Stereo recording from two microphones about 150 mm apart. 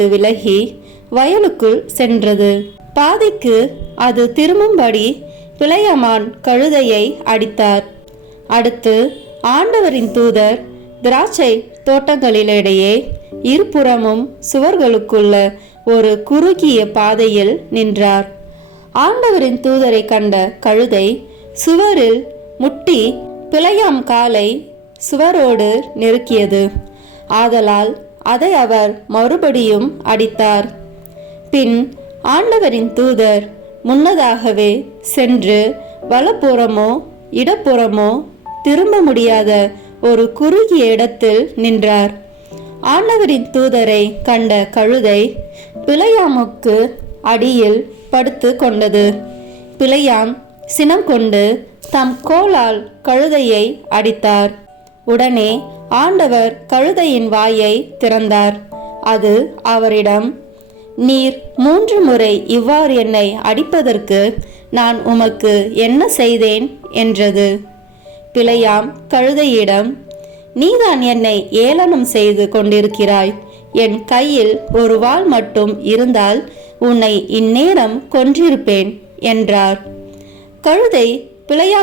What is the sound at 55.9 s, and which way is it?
A woman's voice, 50° right (ahead or behind).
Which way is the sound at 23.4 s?
55° right (ahead or behind).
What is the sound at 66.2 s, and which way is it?
A woman's voice, 60° right (ahead or behind).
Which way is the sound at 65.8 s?
50° right (ahead or behind).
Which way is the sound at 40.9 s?
55° right (ahead or behind).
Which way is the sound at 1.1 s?
55° right (ahead or behind).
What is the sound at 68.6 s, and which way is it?
A woman's voice, 50° right (ahead or behind).